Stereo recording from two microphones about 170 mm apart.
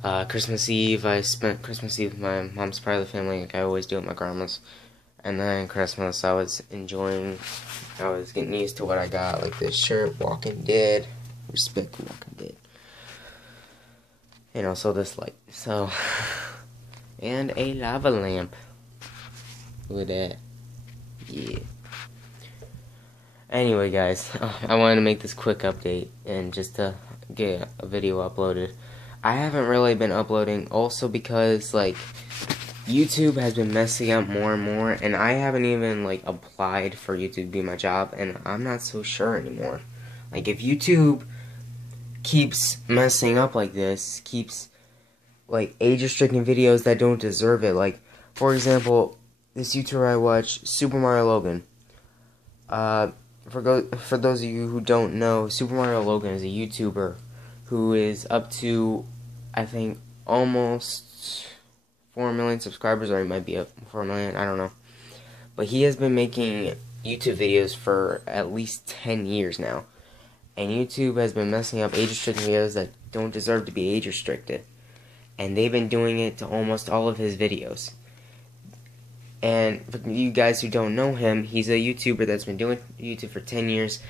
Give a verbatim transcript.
Uh, Christmas Eve, I spent Christmas Eve with my mom's part of the family, like I always do at my grandma's. And then Christmas, I was enjoying, I was getting used to what I got, like this shirt, Walking Dead, respect Walking Dead. And also this light, so, and a lava lamp. Look at that. Yeah. Anyway, guys, I wanted to make this quick update and just to get a video uploaded. I haven't really been uploading also because, like, YouTube has been messing up more and more, and I haven't even, like, applied for YouTube to be my job, and I'm not so sure anymore. Like, if YouTube keeps messing up like this, keeps, like, age-restricting videos that don't deserve it, like, for example, this YouTuber I watch, Super Mario Logan. Uh, for, go for those of you who don't know, Super Mario Logan is a YouTuber who is up to, I think, almost four million subscribers, or he might be up four million, I don't know. But he has been making YouTube videos for at least ten years now. And YouTube has been messing up age-restricted videos that don't deserve to be age-restricted. And they've been doing it to almost all of his videos. And for you guys who don't know him, he's a YouTuber that's been doing YouTube for ten years.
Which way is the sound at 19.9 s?
35° right (ahead or behind).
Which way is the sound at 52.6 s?
10° left (ahead or behind).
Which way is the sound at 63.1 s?
5° right (ahead or behind).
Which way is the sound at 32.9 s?
Centre (ahead or behind).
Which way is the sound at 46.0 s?
10° right (ahead or behind).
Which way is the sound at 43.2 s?
20° right (ahead or behind).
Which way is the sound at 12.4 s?
10° right (ahead or behind).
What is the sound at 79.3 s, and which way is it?
Speech, 10° right (ahead or behind).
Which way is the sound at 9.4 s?
25° right (ahead or behind).